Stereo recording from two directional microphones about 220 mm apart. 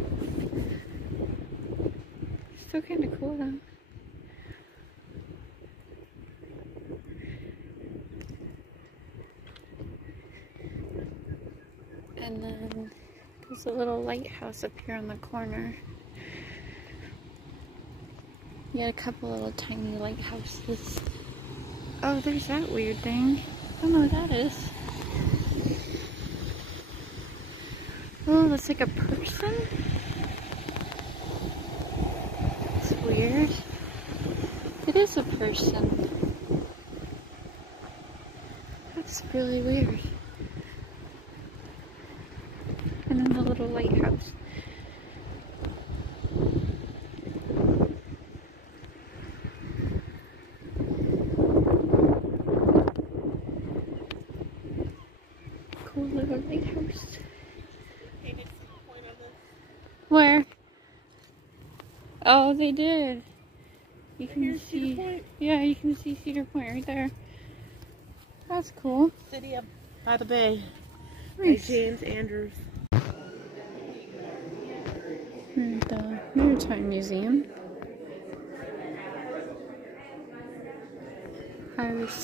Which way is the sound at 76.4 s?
20° right (ahead or behind).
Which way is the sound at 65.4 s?
5° right (ahead or behind).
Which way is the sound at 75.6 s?
20° right (ahead or behind).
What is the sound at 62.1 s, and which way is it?
A woman's voice, 25° right (ahead or behind).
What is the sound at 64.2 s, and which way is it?
Speech, 5° right (ahead or behind).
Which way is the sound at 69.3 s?
45° right (ahead or behind).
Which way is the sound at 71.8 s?
60° right (ahead or behind).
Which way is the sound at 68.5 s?
15° right (ahead or behind).